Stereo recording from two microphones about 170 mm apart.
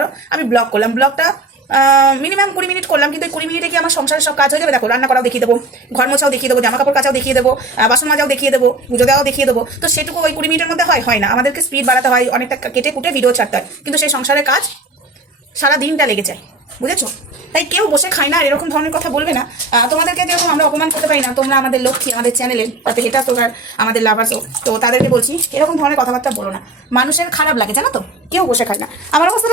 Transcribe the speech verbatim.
আমি ব্লগ করলাম, ব্লগটা মিনিমাম কুড়ি মিনিট করলাম, কিন্তু কুড়ি মিনিটে কি আমার সংসারের সব কাজ হয়ে যাবে? দেখো রান্না করাও দেখিয়ে দেবো, ঘর মোছাও দেখিয়ে দেবো, জামা কাপড় কাচাও দেখিয়ে দেবো, বাসন মাজাও দেখিয়ে দেবো, পুজো দেওয়াও দেখিয়ে দেবো। তো সেটুকু ওই কুড়ি মিনিটের মধ্যে হয় হয় না, আমাদেরকে স্পিড বাড়াতে হয়, অনেকটা কেটে কুটে ভিডিও ছাড়তে হয়, কিন্তু সেই সংসারের কাজ সারা দিনটা লেগে যায়, বুঝেছো? তাই কেউ বসে খায় না এরকম ধরনের কথা বলবে না। তোমাদেরকে যেরকম আমরা অপমান করতে পারি না, তোমরা আমাদের লক্ষ্মী, আমাদের চ্যানেলের তাতে হেটার্স হোক আর আমাদের লাভার্স হোক, তো তাদেরকে বলছি এরকম ধরনের কথাবার্তা বলো না, মানুষের খারাপ লাগে জানো তো, কেউ বসে খায় না। আমার অবস্থা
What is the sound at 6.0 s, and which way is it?
Speech, 20° left (ahead or behind).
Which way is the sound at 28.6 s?
10° left (ahead or behind).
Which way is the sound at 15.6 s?
20° left (ahead or behind).